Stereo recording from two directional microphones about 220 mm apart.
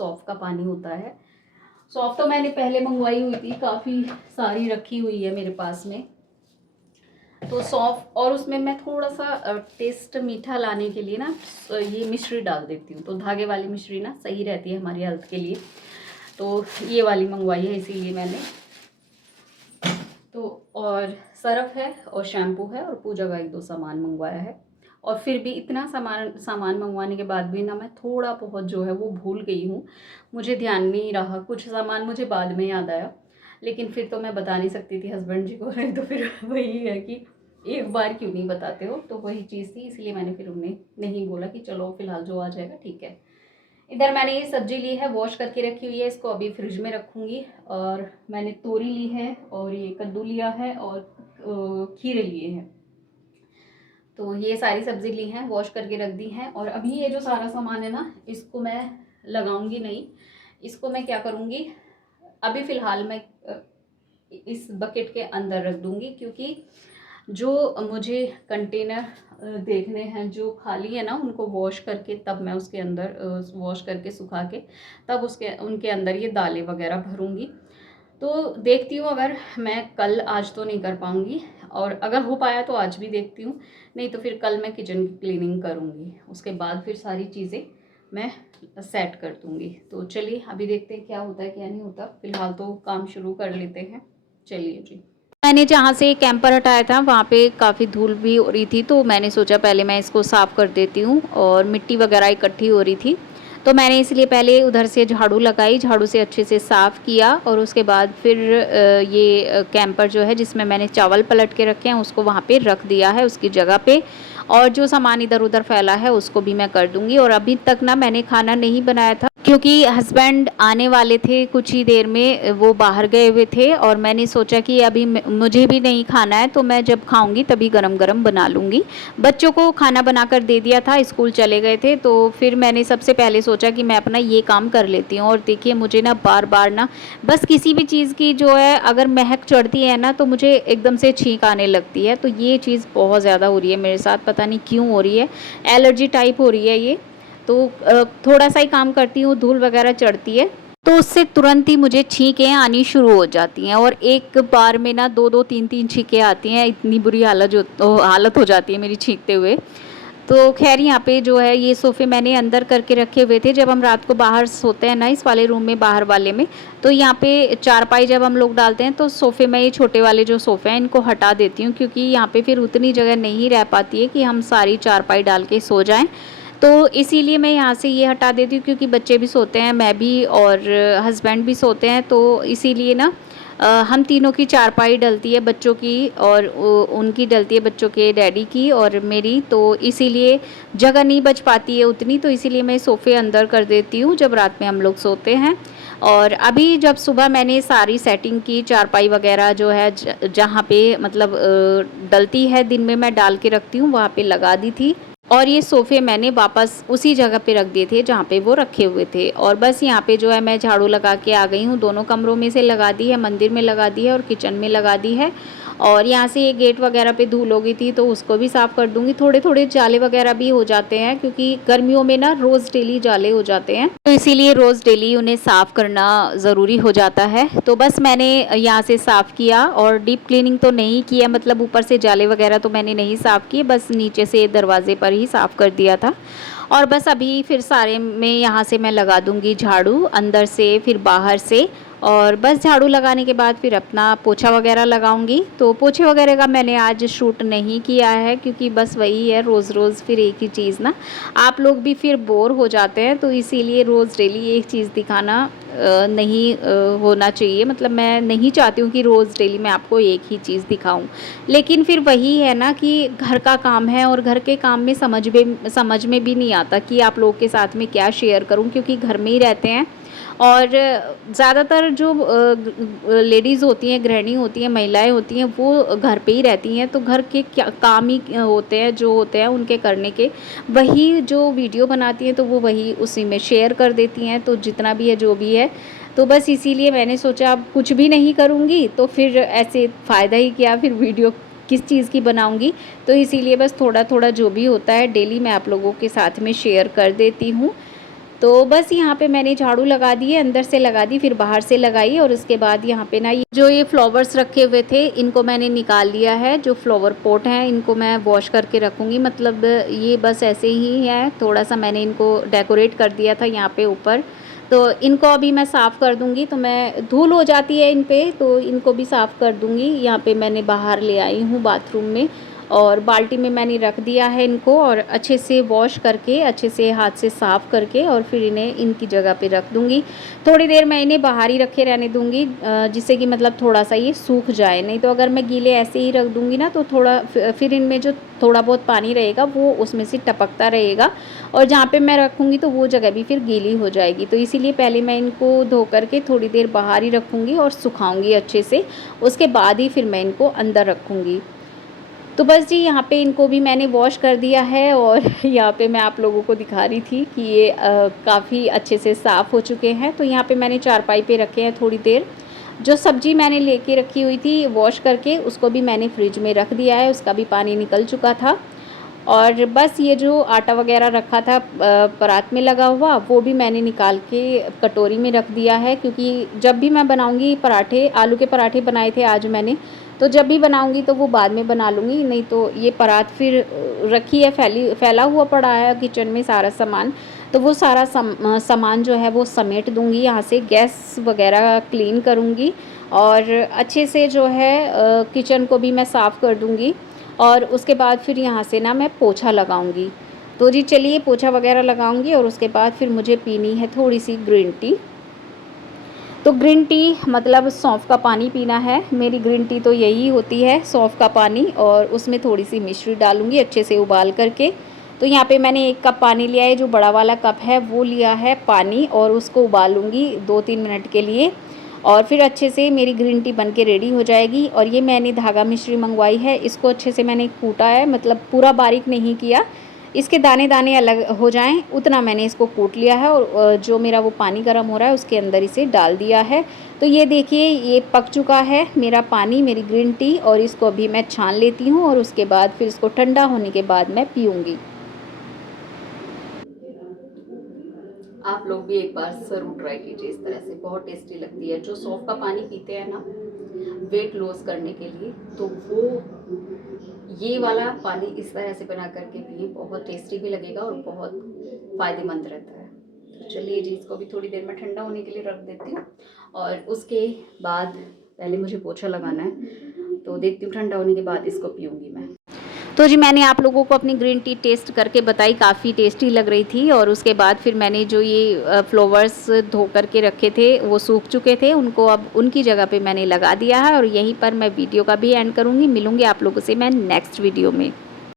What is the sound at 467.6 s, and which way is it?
Speech, 15° right (ahead or behind).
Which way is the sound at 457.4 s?
20° right (ahead or behind).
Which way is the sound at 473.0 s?
45° left (ahead or behind).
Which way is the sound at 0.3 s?
10° right (ahead or behind).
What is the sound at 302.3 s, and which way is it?
A woman's voice, 35° left (ahead or behind).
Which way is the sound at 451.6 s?
15° right (ahead or behind).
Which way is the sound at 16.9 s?
5° right (ahead or behind).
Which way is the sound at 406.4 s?
20° left (ahead or behind).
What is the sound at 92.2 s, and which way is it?
A woman's voice, centre (ahead or behind).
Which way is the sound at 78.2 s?
Centre (ahead or behind).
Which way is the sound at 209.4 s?
40° left (ahead or behind).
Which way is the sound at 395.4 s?
25° left (ahead or behind).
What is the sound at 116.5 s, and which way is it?
A woman's voice, 40° left (ahead or behind).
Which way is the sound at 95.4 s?
45° left (ahead or behind).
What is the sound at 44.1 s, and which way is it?
Speech, 10° right (ahead or behind).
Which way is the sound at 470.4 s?
10° right (ahead or behind).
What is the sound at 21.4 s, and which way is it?
Speech, 20° right (ahead or behind).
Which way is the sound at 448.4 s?
20° right (ahead or behind).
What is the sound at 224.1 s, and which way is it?
Speech, 50° left (ahead or behind).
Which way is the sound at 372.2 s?
30° left (ahead or behind).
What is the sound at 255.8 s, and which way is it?
A woman's voice, 40° left (ahead or behind).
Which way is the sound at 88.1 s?
5° left (ahead or behind).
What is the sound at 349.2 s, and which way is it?
A woman's voice, 25° left (ahead or behind).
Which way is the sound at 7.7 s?
5° right (ahead or behind).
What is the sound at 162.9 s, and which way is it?
A woman's voice, 45° left (ahead or behind).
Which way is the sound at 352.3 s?
30° left (ahead or behind).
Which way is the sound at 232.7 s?
45° left (ahead or behind).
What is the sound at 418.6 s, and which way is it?
A woman's voice, 30° left (ahead or behind).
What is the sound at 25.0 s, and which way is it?
A woman's voice, 10° right (ahead or behind).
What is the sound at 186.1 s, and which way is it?
A woman's voice, 45° left (ahead or behind).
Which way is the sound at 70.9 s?
Centre (ahead or behind).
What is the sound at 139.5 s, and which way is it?
A woman's voice, 45° left (ahead or behind).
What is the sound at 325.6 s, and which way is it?
A woman's voice, 35° left (ahead or behind).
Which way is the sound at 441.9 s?
25° left (ahead or behind).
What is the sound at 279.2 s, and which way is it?
A woman's voice, 40° left (ahead or behind).